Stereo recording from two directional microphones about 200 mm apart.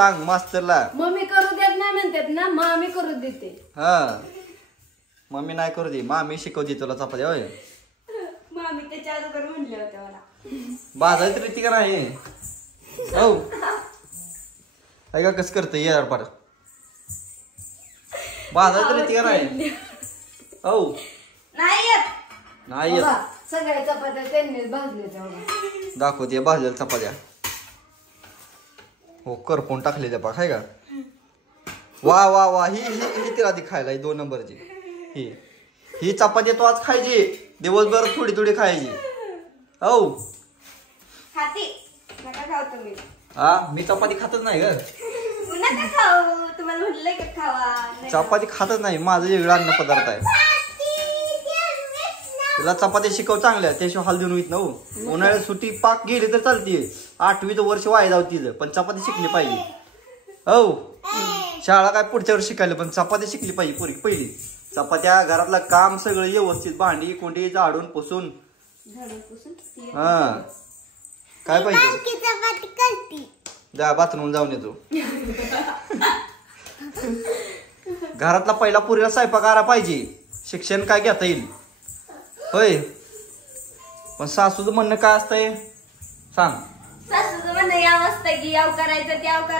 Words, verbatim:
सांग मास्तरला. मम्मी करू देत नाही म्हणतात ना, मामी करू देते. हा मम्मी नाही करू दे, मामी शिकवते तुला चपात्या. होय मामी त्याच्या अगोदर म्हणले होते मला. बाजारात रीती का नाही हो ऐका कसं करते यार पार. बाजारात रीती का नाही हो नाही येत नाही येत. सगळ्या चपात्या त्यांनीच भाजल्या. दाखवते भाजलेल्या चपात्या. हो करपून टाकलेल्या पाक आहे का. वा वा वा ही ही तिला ती खायला दोन नंबरची. ही ही चपाती तो आज खायची दिवसभर थोडी थोडी खायची. हो हा मी चपाती खातच नाही ग. चपाती खातच नाही, माझं वेगळं अन्न पदार्थ आहे. तुला चपाती शिकव चांगल्या, त्याशिवाय हाल देऊन येत ना. उन्हाळ्यात सुट्टी पाक गेली तर चालते, आठवीचं वर्ष वाया जाऊ तिचं, पण चपाती शिकली पाहिजे. हो शाळा काय पुढच्या वर्षी शिकायला, पण चपाती शिकली पाहिजे पोरी पहिली. चपात्या घरातलं काम सगळं व्यवस्थित, भांडी कोंडी झाडून पुसून. हा काय पाहिजे जा बाथरूम जाऊन येतो. घरातला पहिला पुरीला स्वयंपाक आला पाहिजे, शिक्षण काय घेता येईल. होय पण सासूचं म्हणणं काय असतंय सांग. सासूचं म्हणणं याव असतं की याव करायचं त्याव करायचं.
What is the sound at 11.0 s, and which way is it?
A man's voice, 5° right (ahead or behind).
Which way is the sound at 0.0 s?
Centre (ahead or behind).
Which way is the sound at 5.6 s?
Centre (ahead or behind).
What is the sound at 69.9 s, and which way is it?
Speech, 10° right (ahead or behind).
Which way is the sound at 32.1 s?
Centre (ahead or behind).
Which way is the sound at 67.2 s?
10° right (ahead or behind).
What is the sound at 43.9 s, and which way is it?
A woman's voice, 25° right (ahead or behind).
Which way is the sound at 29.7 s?
Centre (ahead or behind).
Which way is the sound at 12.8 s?
25° right (ahead or behind).